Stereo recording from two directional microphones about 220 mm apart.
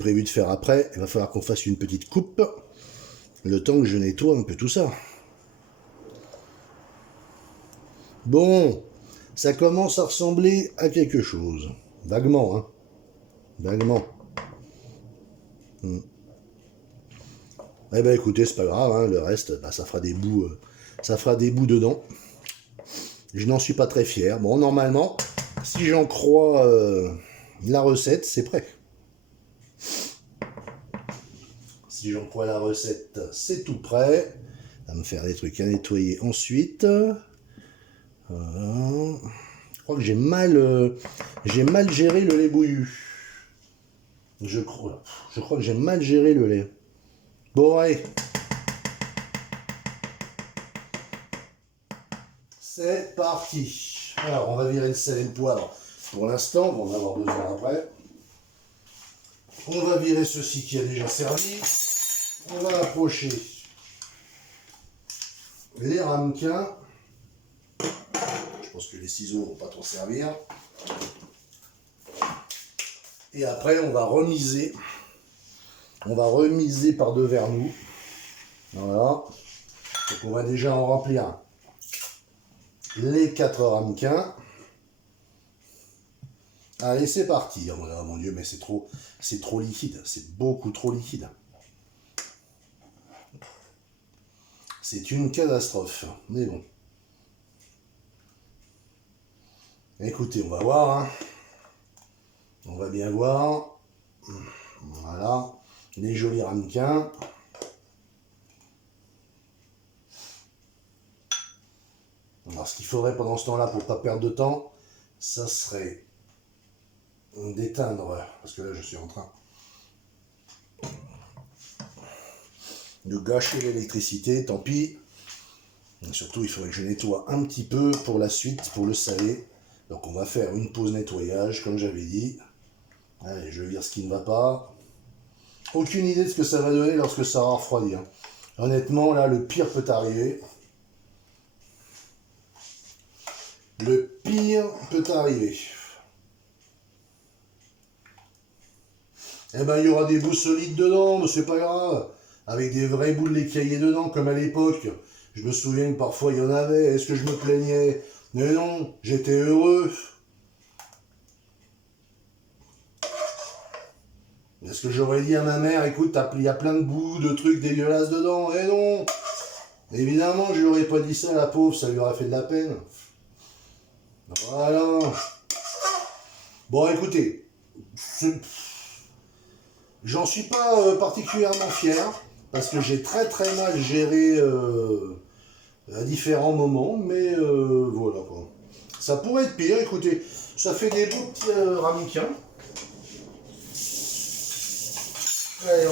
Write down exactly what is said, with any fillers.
prévu de faire après, il va falloir qu'on fasse une petite coupe, le temps que je nettoie un peu tout ça. Bon, ça commence à ressembler à quelque chose. Vaguement, hein. Vaguement. Hmm. Eh ben écoutez, c'est pas grave, hein, le reste, bah, ça fera des bouts, euh, ça fera des bouts dedans. Je n'en suis pas très fier. Bon, normalement, si j'en crois euh, la recette, c'est prêt. Si j'en crois la recette, c'est tout prêt. Ça va me faire des trucs à nettoyer ensuite. Voilà. Je crois que j'ai mal, euh, j'ai mal géré le lait bouillu. Je crois, je crois que j'ai mal géré le lait. Bon, allez. C'est parti. Alors, on va virer le sel et le poivre pour l'instant. On va en avoir besoin après. On va virer ceci qui a déjà servi. On va approcher les ramequins. Je pense que les ciseaux vont pas trop servir. Et après, on va remiser. On va remiser par devers nous. Voilà. Donc, on va déjà en remplir les quatre ramequins. Allez, c'est parti. Oh mon Dieu, mais c'est trop, c'est trop liquide. C'est beaucoup trop liquide. C'est une catastrophe. Mais bon. Écoutez, on va voir. Hein. On va bien voir. Voilà. Les jolis ramequins. Alors, ce qu'il faudrait pendant ce temps-là, pour ne pas perdre de temps, ça serait d'éteindre, parce que là, je suis en train de gâcher l'électricité, tant pis. Et surtout, il faudrait que je nettoie un petit peu pour la suite, pour le saler. Donc, on va faire une pause nettoyage, comme j'avais dit. Allez, je vire ce qui ne va pas. Aucune idée de ce que ça va donner lorsque ça aura refroidi. Hein. Honnêtement, là, le pire peut arriver. Le pire peut arriver. Eh ben, il y aura des bouts solides dedans, mais c'est pas grave. Avec des vrais bouts de lait caillés dedans, comme à l'époque. Je me souviens que parfois il y en avait. Est-ce que je me plaignais? Mais non, j'étais heureux. Est-ce que j'aurais dit à ma mère, écoute, il y a plein de bouts, de trucs dégueulasses dedans? Eh non! Évidemment, je lui aurais pas dit ça, la pauvre, ça lui aurait fait de la peine. Voilà. Bon, écoutez, j'en suis pas euh, particulièrement fier, parce que j'ai très très mal géré euh, à différents moments, mais euh, voilà quoi. Ça pourrait être pire, écoutez, ça fait des beaux petits euh, ramequins. Allez,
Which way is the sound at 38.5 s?
40° right (ahead or behind).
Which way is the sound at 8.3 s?
40° right (ahead or behind).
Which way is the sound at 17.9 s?
40° right (ahead or behind).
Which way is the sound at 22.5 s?
45° right (ahead or behind).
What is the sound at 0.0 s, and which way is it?
Speech, 45° right (ahead or behind).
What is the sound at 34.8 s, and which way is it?
Speech, 45° right (ahead or behind).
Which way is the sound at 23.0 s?
40° right (ahead or behind).